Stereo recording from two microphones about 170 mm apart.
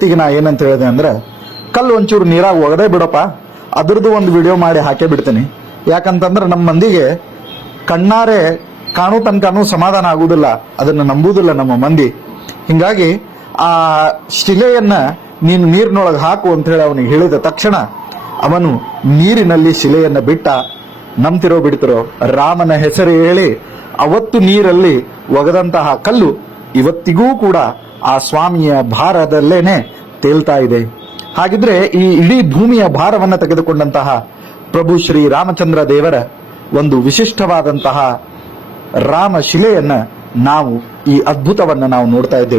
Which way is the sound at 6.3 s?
10° right (ahead or behind).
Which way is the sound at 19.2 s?
20° right (ahead or behind).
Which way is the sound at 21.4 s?
10° right (ahead or behind).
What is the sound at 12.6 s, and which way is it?
A man's voice, 20° right (ahead or behind).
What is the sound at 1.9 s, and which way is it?
A man's voice, 5° right (ahead or behind).